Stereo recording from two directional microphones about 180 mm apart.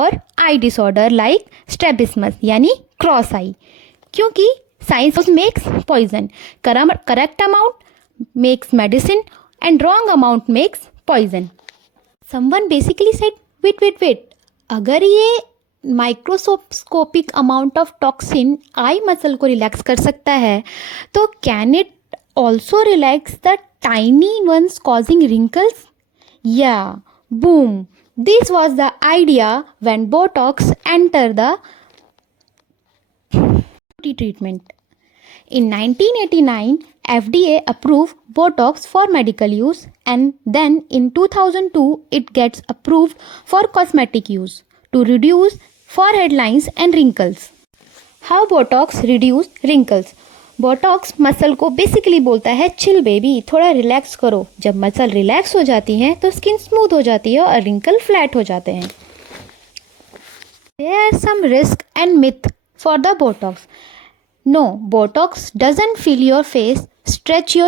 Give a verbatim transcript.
और आई disorder like strabismus यानी cross आई, क्योंकि science makes poison, correct amount makes medicine and wrong amount makes poison. Someone basically said wait wait wait अगर ये microscopic amount of toxin I muscle को relax कर सकता है तो can it also relax the tiny once causing wrinkles? या boom, this was the idea when Botox enter the treatment. In nineteen eighty-nine, F D A approved Botox for medical use, and then in two thousand two it gets approved for cosmetic use to reduce forehead lines and wrinkles. How Botox reduce wrinkles? Botox muscle को basically बोलता है chill baby, थोड़ा relax करो। जब muscle relax हो जाती हैं तो स्किन स्मूथ हो जाती है और रिंकल फ्लैट हो जाते हैं। There are some risk and myth for the Botox. No, Botox doesn't fill your face, stretch your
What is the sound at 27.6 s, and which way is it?
Speech, 10° right (ahead or behind).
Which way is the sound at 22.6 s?
30° right (ahead or behind).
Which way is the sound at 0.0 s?
45° right (ahead or behind).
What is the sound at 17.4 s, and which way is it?
A woman's voice, 30° right (ahead or behind).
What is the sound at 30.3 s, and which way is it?
A woman's voice, 45° right (ahead or behind).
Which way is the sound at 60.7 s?
45° right (ahead or behind).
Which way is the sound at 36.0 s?
30° right (ahead or behind).